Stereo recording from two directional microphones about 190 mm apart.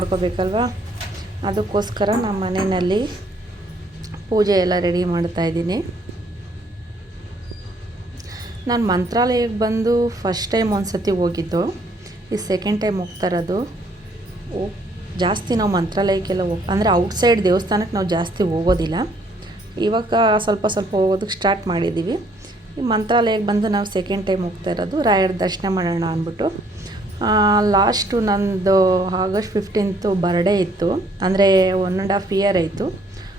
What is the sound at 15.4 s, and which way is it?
A woman's voice, 20° right (ahead or behind).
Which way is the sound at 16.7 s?
20° right (ahead or behind).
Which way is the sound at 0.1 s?
25° right (ahead or behind).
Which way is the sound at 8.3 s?
20° right (ahead or behind).